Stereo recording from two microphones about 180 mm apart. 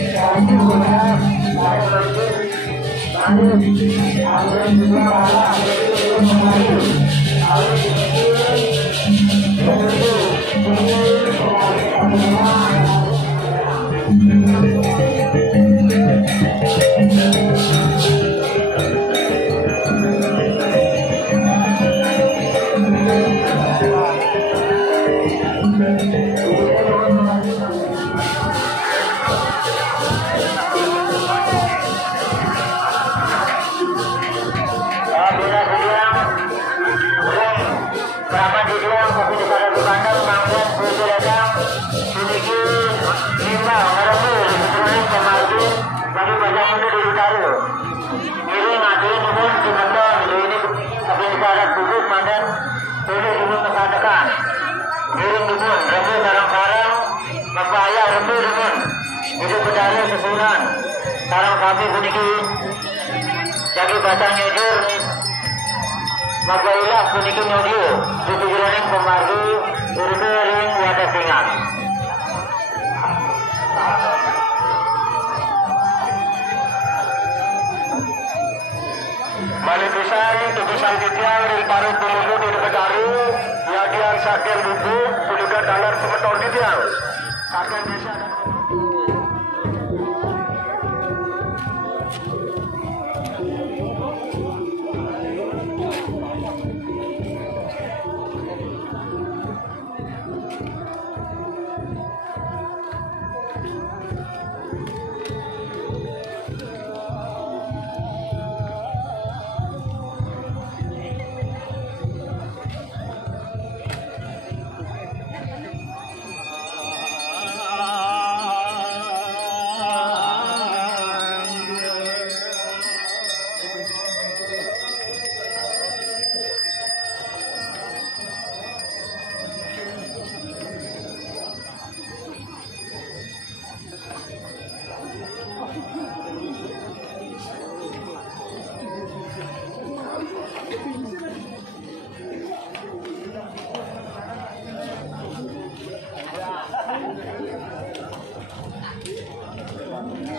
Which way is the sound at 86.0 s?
Centre (ahead or behind).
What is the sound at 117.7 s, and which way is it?
Music, centre (ahead or behind).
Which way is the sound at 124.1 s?
30° left (ahead or behind).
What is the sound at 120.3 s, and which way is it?
Music, 55° left (ahead or behind).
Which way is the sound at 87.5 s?
5° right (ahead or behind).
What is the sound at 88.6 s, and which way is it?
Music, 45° right (ahead or behind).